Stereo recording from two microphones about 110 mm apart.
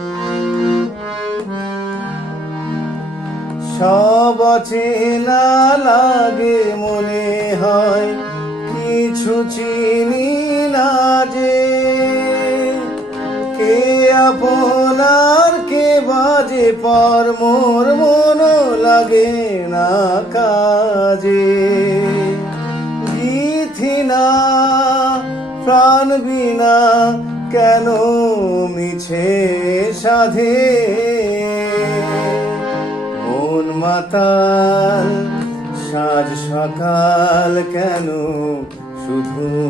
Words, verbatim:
সব চেনা লাগে মনে হয় কিছু চিনি না যে, কে আপনার কে বাজে পর মোর মন লাগে না কাজে। গীথিনা প্রাণ বিনা কেন মিছে সাধে, মন মাতাল সাজ সকাল কেন শুধু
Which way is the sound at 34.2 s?
50° left (ahead or behind).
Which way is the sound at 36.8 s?
45° left (ahead or behind).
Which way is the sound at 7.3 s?
35° left (ahead or behind).